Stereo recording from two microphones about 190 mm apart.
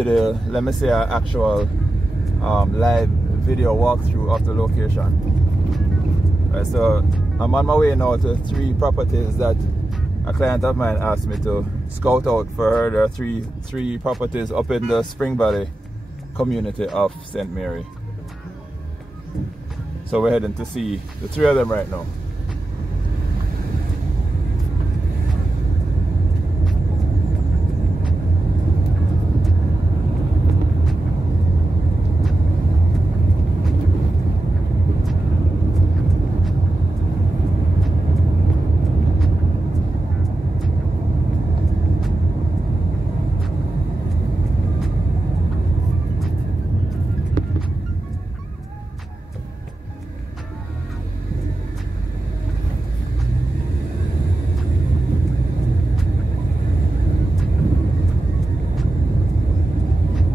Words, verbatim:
The, let me say an actual um, live video walkthrough of the location. Right, so I'm on my way now to three properties that a client of mine asked me to scout out for her. There are three three properties up in the Spring Valley community of Saint Mary. So we're heading to see the three of them right now.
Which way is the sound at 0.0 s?
Centre (ahead or behind).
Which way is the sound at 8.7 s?
Centre (ahead or behind).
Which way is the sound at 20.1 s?
5° right (ahead or behind).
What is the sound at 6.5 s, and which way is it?
Speech, centre (ahead or behind).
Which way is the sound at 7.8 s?
15° left (ahead or behind).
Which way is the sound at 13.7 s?
5° right (ahead or behind).